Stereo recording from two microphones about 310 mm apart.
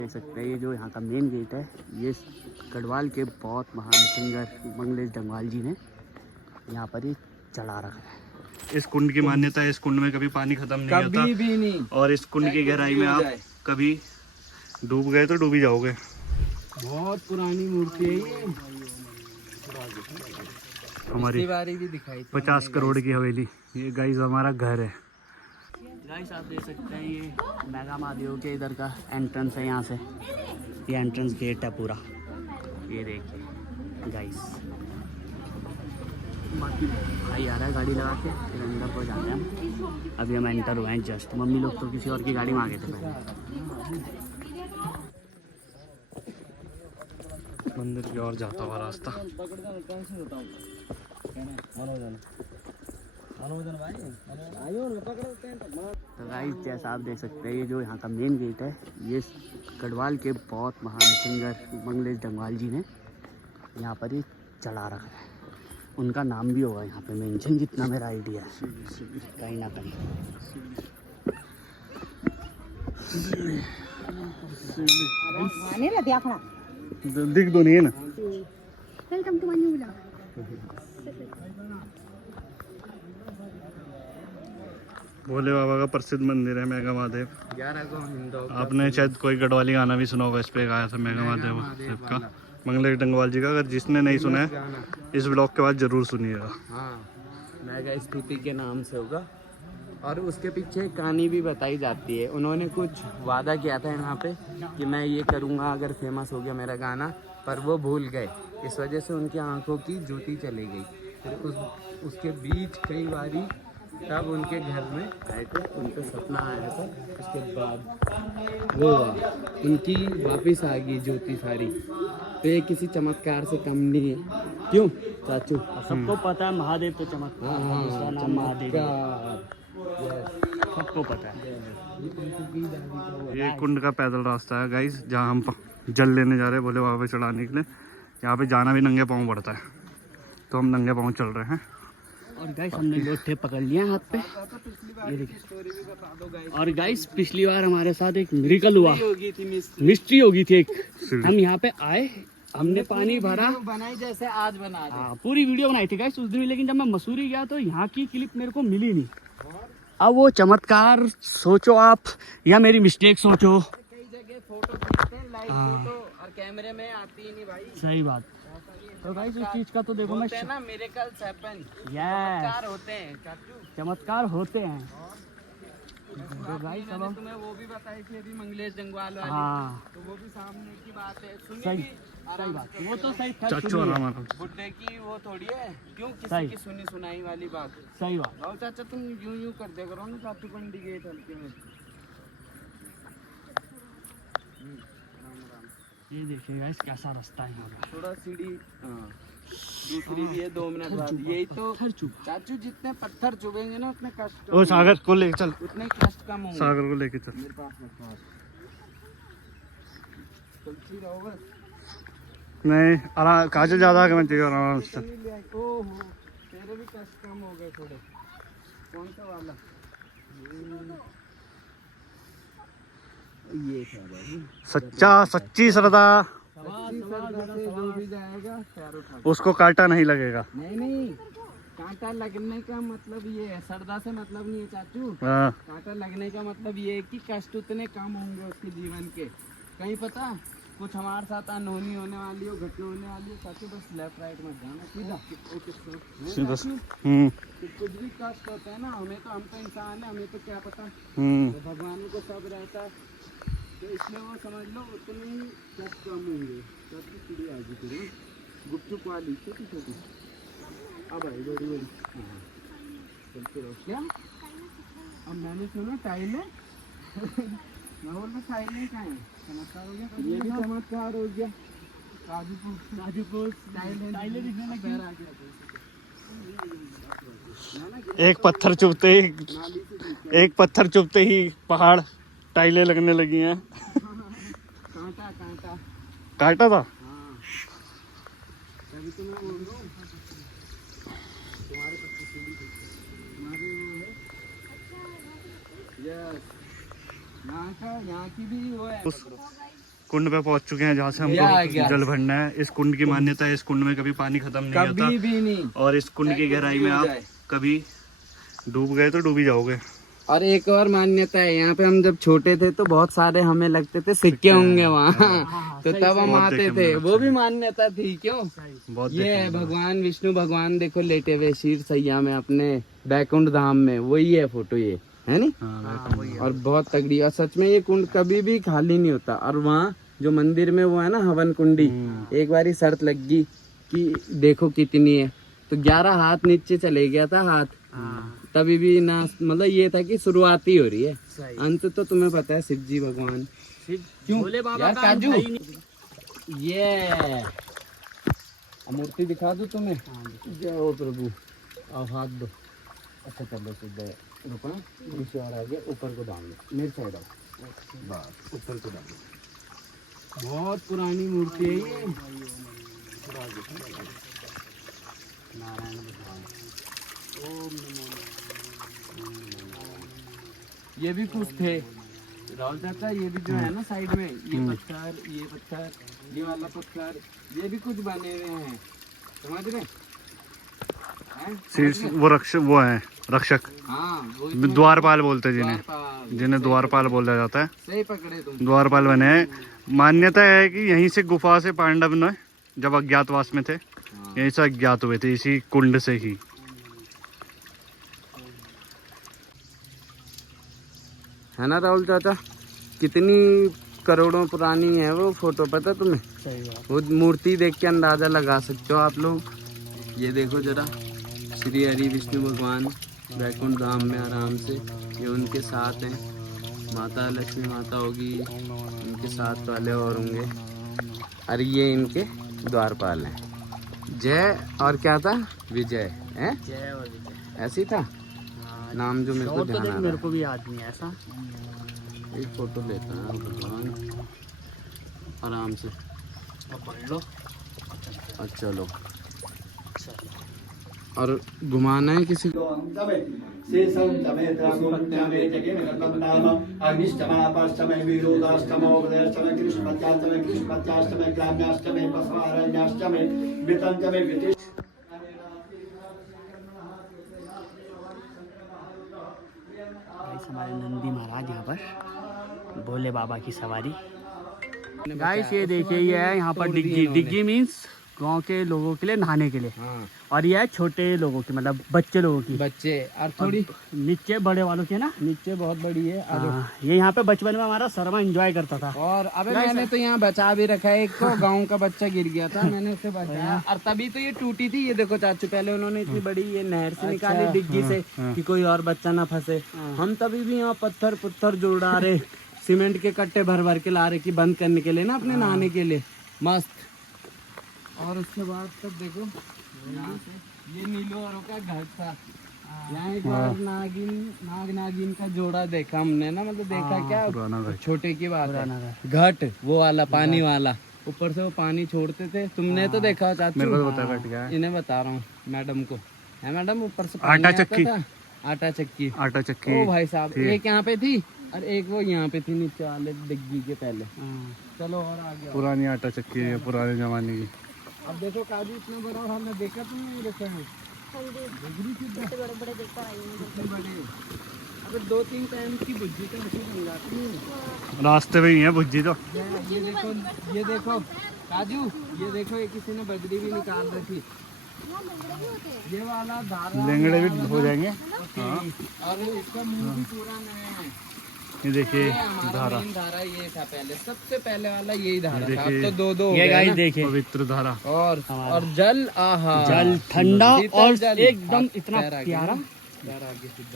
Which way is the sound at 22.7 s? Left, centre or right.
Right.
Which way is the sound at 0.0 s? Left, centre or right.
Centre.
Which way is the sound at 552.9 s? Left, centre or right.
Left.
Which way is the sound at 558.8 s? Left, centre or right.
Left.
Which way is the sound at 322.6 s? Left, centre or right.
Centre.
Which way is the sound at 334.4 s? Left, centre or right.
Left.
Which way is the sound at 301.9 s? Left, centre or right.
Centre.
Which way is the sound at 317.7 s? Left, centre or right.
Left.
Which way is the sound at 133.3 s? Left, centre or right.
Left.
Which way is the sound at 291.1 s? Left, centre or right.
Centre.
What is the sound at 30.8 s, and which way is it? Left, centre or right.
Speech, left.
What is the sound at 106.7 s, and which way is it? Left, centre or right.
Speech, centre.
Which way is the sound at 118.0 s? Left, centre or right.
Right.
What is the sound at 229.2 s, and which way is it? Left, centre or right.
Speech, centre.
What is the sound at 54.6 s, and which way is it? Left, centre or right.
Speech, right.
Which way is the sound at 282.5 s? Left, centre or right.
Centre.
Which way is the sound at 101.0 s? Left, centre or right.
Left.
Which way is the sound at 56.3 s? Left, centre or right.
Centre.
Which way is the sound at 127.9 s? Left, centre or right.
Left.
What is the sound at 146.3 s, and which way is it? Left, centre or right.
Speech, left.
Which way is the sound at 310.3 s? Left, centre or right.
Left.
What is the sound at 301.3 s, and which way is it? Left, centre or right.
Speech, left.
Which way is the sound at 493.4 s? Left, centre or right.
Centre.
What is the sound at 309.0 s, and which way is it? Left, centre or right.
Speech, centre.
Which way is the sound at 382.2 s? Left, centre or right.
Centre.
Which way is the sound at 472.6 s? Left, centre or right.
Left.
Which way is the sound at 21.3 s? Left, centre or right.
Left.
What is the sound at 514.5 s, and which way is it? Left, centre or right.
Speech, left.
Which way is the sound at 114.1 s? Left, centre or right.
Left.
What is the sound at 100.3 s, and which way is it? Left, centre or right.
A man's voice, centre.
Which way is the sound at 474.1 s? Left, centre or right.
Centre.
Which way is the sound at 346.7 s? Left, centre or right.
Left.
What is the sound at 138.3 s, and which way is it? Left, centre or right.
Speech, centre.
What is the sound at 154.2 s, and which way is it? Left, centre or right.
Speech, centre.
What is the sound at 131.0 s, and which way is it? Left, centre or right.
Speech, left.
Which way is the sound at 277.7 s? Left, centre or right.
Centre.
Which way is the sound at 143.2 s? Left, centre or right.
Left.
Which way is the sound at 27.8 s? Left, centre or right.
Centre.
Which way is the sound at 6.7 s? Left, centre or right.
Centre.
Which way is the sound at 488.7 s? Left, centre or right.
Centre.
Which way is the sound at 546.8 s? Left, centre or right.
Centre.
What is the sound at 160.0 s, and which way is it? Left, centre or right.
Speech, left.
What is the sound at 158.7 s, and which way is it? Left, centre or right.
Speech, centre.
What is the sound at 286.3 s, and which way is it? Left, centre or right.
Speech, centre.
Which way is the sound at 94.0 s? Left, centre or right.
Centre.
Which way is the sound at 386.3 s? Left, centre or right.
Centre.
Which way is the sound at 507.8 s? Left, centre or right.
Left.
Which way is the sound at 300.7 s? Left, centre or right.
Centre.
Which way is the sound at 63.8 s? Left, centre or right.
Centre.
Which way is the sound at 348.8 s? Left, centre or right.
Left.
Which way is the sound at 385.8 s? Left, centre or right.
Centre.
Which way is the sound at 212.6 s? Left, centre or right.
Centre.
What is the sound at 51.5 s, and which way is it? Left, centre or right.
Speech, right.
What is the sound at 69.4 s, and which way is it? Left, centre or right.
Speech, left.